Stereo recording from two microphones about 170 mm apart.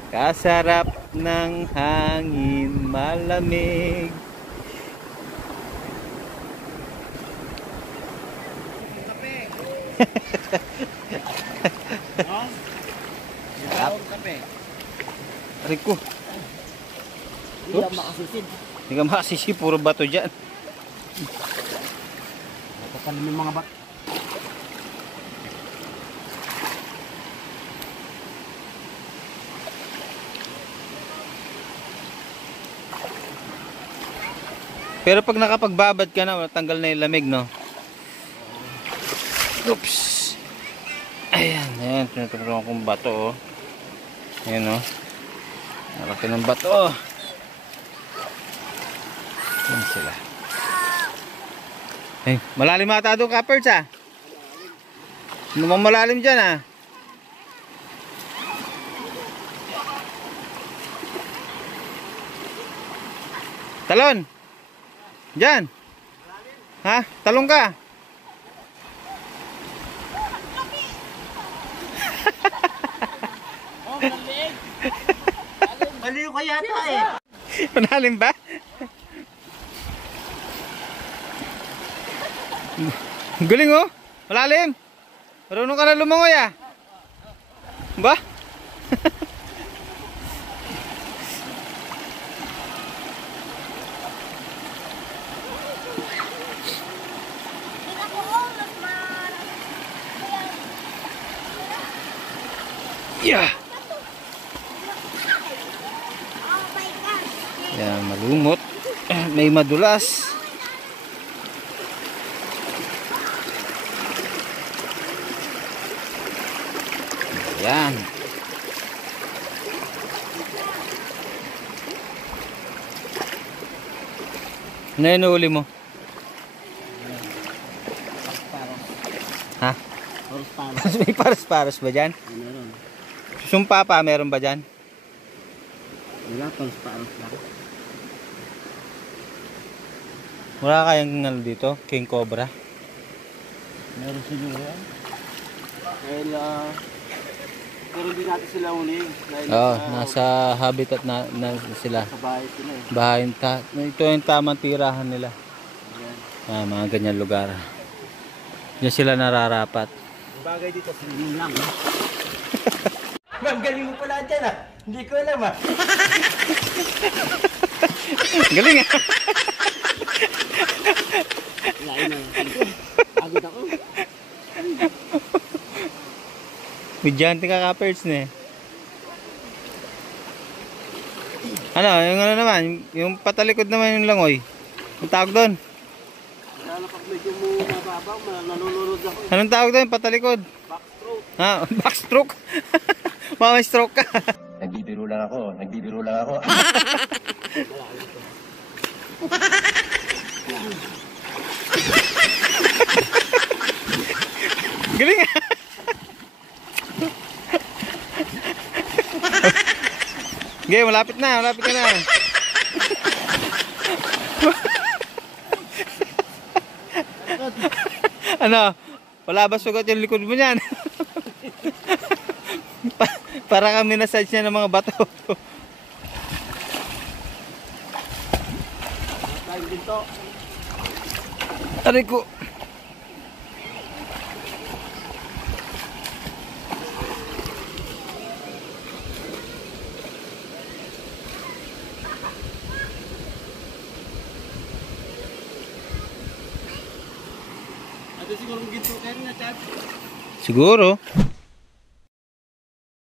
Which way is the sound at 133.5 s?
10° left (ahead or behind).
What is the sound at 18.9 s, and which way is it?
Speech, 5° left (ahead or behind).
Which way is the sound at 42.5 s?
Centre (ahead or behind).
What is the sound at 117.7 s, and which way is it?
Speech, 20° left (ahead or behind).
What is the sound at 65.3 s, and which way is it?
Speech, 15° left (ahead or behind).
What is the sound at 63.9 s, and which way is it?
Speech, 15° left (ahead or behind).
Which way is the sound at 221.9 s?
Centre (ahead or behind).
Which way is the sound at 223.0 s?
5° left (ahead or behind).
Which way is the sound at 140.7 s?
20° left (ahead or behind).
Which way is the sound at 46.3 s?
5° left (ahead or behind).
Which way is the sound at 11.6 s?
5° right (ahead or behind).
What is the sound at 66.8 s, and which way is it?
Speech, 15° left (ahead or behind).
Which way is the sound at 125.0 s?
10° left (ahead or behind).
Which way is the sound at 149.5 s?
15° left (ahead or behind).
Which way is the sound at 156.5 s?
25° left (ahead or behind).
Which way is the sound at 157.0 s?
10° left (ahead or behind).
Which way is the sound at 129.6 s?
15° left (ahead or behind).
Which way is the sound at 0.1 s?
5° left (ahead or behind).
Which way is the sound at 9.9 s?
5° left (ahead or behind).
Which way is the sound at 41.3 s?
5° left (ahead or behind).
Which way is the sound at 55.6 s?
15° left (ahead or behind).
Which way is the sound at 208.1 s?
5° left (ahead or behind).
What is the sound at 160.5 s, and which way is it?
Speech, 45° right (ahead or behind).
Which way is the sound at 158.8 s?
15° left (ahead or behind).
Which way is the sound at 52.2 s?
10° left (ahead or behind).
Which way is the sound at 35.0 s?
15° left (ahead or behind).